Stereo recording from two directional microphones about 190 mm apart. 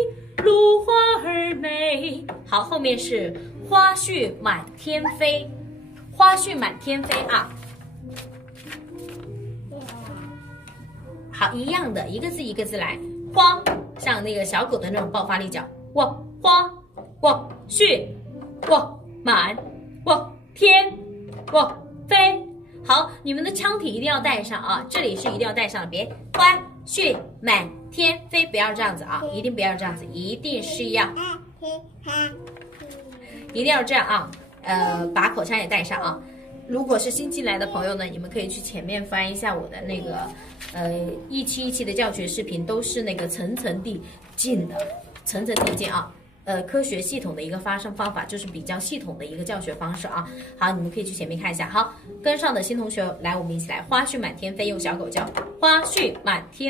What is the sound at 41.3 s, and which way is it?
A woman's voice, 10° left (ahead or behind).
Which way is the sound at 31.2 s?
40° left (ahead or behind).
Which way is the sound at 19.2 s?
Centre (ahead or behind).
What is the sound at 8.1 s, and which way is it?
Music, 5° left (ahead or behind).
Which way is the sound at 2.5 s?
Centre (ahead or behind).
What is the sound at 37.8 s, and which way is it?
A woman's voice, centre (ahead or behind).